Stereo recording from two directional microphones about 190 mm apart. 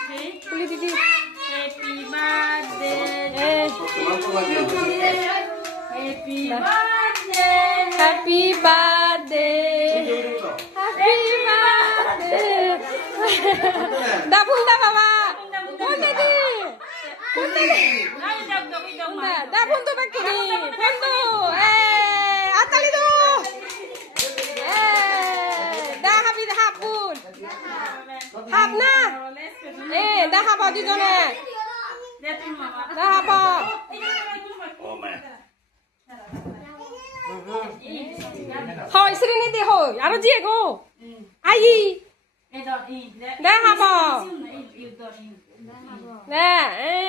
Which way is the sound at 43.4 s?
10° right (ahead or behind).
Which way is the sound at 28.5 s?
15° right (ahead or behind).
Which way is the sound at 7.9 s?
15° right (ahead or behind).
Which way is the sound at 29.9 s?
15° right (ahead or behind).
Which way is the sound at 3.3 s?
10° right (ahead or behind).